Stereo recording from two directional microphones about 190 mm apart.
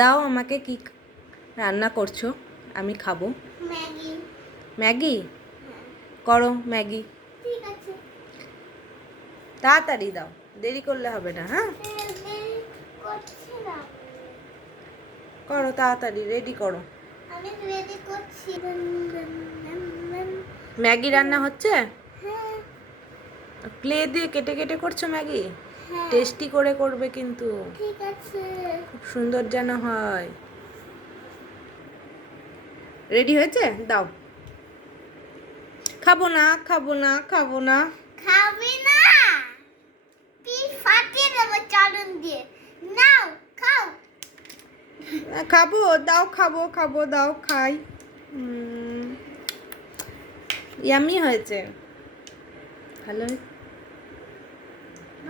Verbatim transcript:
দাও আমাকে কি রান্না করছো, আমি খাবো। ম্যাগি। ম্যাগি করো, ম্যাগি। ঠিক আছে, তাড়াতাড়ি দাও, দেরি করলে হবে না। হ্যাঁ করছি না, করো তাড়াতাড়ি, রেডি করো। আমি রেডি করছি। ম্যাগি রান্না হচ্ছে? হ্যাঁ। প্লে দিয়ে কেটে কেটে করছো ম্যাগি? হ্যাঁ। টেস্টি করে করবে কিন্তু। ঠিক আছে, খুব সুন্দর যেন হয়। রেডি হয়েছে? দাও। খাবো না, খাবো না, খাবো না। খাবি না? পিঠ ফাটিয়ে দেবো চালন দিয়ে। নাও খাও। খাবো, দাও, খাবো, খাবো, দাও, খাই। ইয়ামি হয়েছে, ভালো।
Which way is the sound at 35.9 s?
20° left (ahead or behind).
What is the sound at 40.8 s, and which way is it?
A child's voice, 15° left (ahead or behind).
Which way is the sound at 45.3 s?
20° left (ahead or behind).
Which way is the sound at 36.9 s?
30° left (ahead or behind).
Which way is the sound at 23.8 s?
5° left (ahead or behind).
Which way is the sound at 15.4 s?
20° left (ahead or behind).